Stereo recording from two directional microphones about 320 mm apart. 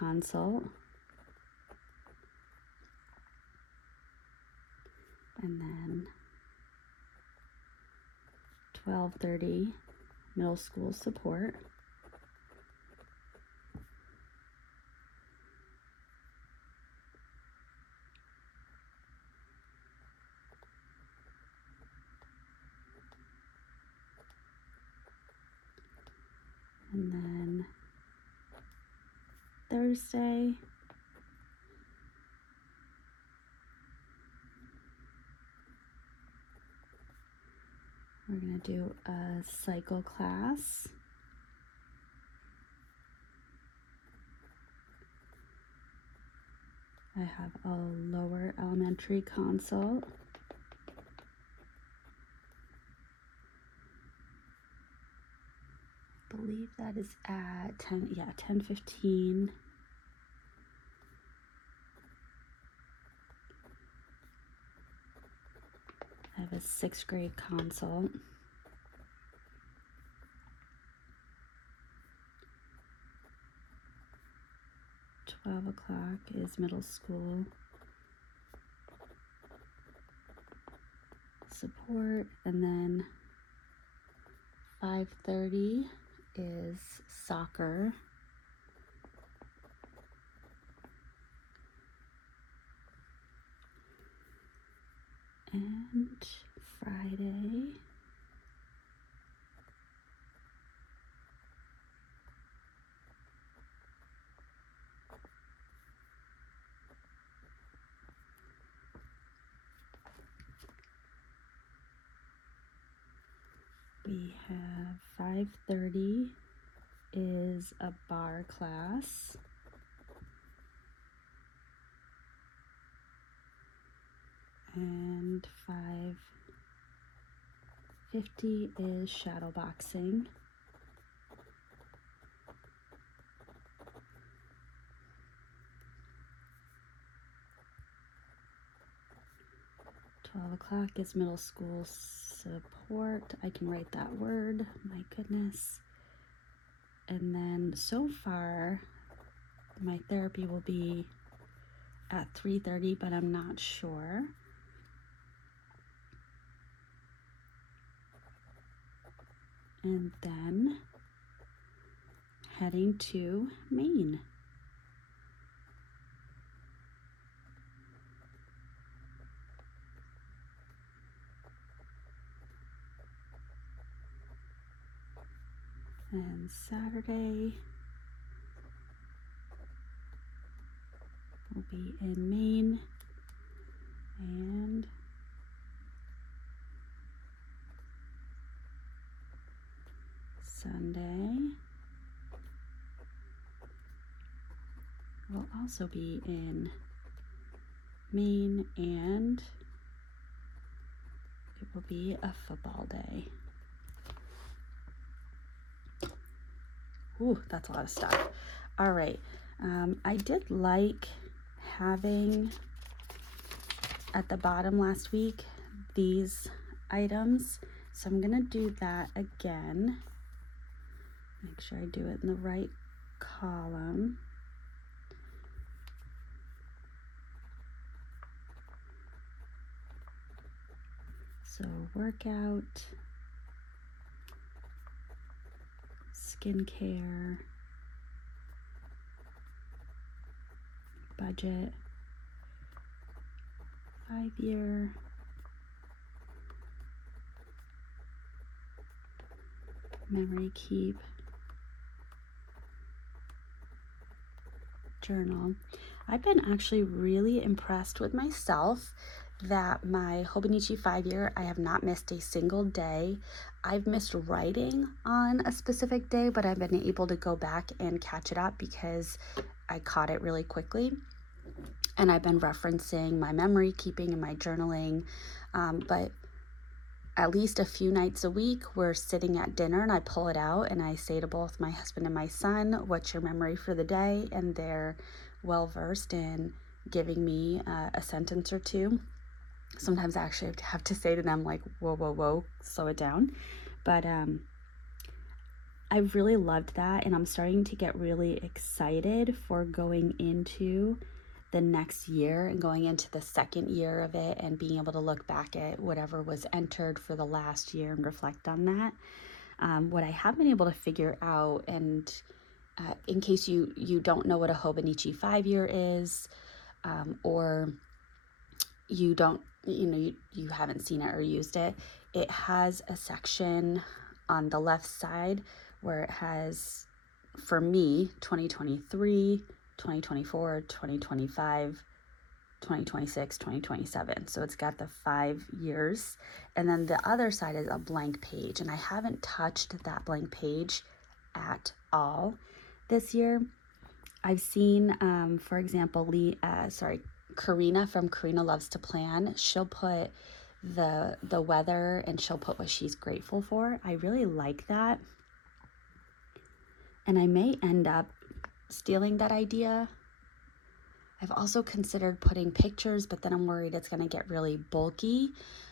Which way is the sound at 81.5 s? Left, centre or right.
Left.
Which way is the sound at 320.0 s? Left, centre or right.
Centre.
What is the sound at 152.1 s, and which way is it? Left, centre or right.
Speech, centre.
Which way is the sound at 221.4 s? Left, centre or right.
Centre.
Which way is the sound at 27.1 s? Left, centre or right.
Centre.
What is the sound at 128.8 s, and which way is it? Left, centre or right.
Speech, centre.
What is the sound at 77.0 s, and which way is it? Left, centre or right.
Speech, left.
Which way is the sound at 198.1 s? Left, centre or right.
Centre.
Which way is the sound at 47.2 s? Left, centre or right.
Left.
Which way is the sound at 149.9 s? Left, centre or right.
Centre.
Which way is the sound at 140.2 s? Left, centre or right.
Left.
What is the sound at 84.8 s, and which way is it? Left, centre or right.
Speech, centre.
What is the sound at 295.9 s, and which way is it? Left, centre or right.
Speech, left.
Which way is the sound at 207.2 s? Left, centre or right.
Centre.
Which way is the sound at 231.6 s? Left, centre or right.
Left.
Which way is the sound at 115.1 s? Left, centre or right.
Centre.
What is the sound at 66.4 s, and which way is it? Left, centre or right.
Speech, centre.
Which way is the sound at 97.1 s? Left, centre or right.
Centre.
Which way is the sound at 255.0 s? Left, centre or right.
Left.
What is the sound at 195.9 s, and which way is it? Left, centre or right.
Speech, centre.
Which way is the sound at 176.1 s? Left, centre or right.
Centre.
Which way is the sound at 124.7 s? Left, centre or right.
Left.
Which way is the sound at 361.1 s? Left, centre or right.
Left.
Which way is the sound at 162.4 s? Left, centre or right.
Centre.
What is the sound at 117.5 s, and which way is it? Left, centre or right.
Speech, left.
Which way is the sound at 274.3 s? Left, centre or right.
Centre.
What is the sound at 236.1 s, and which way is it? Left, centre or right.
Speech, left.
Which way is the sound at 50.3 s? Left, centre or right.
Centre.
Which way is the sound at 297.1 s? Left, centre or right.
Left.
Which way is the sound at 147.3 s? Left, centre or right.
Centre.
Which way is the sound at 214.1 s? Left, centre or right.
Centre.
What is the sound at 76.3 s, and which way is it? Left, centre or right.
Speech, centre.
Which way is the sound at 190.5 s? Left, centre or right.
Centre.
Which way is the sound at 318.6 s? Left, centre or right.
Centre.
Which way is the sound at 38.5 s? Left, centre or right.
Left.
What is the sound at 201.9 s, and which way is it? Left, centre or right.
Speech, centre.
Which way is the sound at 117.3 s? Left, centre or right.
Left.